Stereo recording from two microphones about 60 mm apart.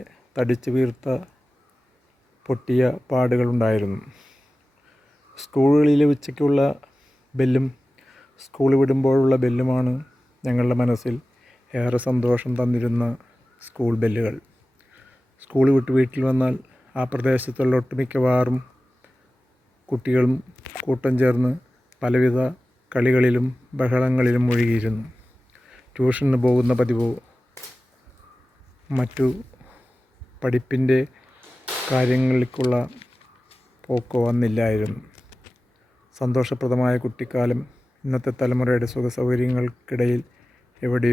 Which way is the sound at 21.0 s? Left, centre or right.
Right.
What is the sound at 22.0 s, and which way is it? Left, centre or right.
Speech, centre.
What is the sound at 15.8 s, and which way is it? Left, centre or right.
Speech, centre.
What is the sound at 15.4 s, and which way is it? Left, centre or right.
Speech, right.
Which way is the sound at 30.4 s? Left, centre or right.
Centre.